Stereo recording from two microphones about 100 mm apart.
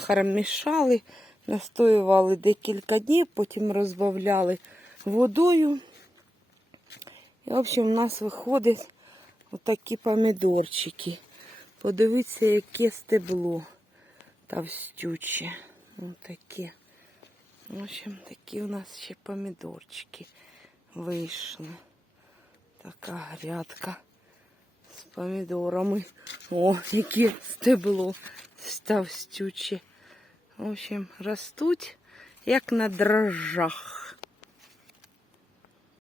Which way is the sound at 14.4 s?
15° right (ahead or behind).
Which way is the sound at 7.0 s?
30° right (ahead or behind).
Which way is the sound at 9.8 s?
35° right (ahead or behind).